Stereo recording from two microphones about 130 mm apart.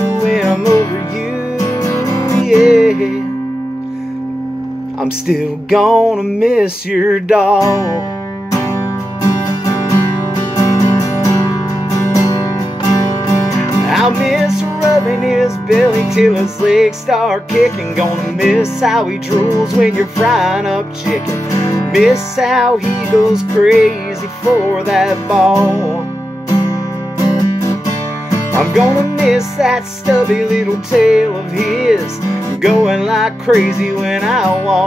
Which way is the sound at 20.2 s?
5° right (ahead or behind).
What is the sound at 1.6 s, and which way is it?
Music, 25° left (ahead or behind).